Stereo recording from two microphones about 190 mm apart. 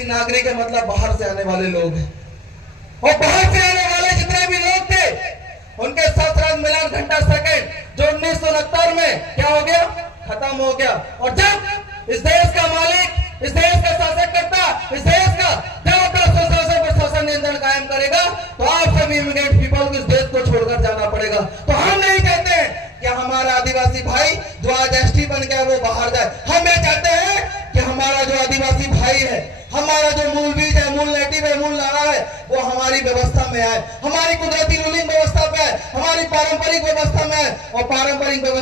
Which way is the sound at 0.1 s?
60° right (ahead or behind).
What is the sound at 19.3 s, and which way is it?
Music, 60° right (ahead or behind).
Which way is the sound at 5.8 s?
60° right (ahead or behind).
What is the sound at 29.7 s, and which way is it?
A man's voice, 65° right (ahead or behind).